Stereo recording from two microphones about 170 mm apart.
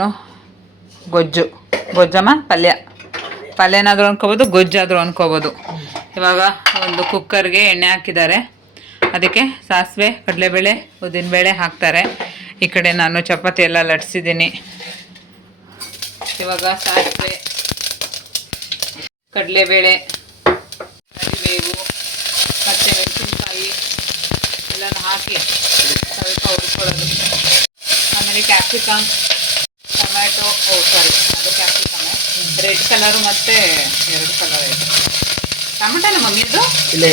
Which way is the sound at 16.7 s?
25° right (ahead or behind).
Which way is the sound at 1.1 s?
15° left (ahead or behind).